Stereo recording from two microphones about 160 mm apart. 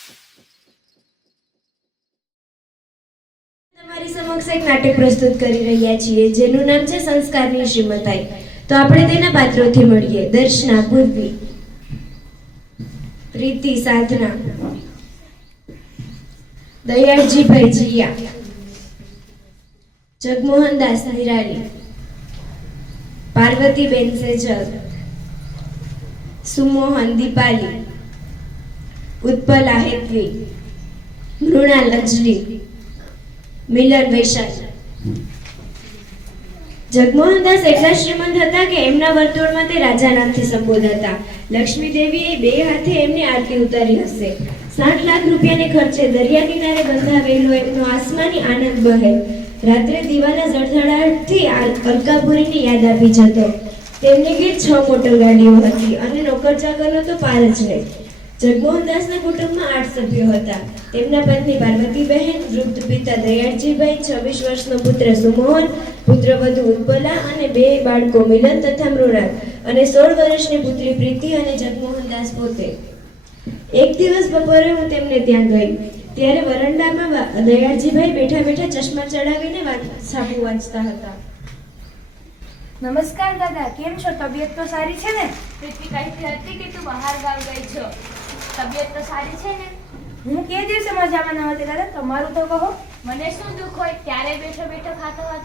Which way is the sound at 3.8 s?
20° right (ahead or behind).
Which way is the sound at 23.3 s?
25° right (ahead or behind).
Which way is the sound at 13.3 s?
20° right (ahead or behind).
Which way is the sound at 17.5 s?
15° right (ahead or behind).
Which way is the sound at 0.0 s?
Centre (ahead or behind).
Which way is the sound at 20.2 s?
25° right (ahead or behind).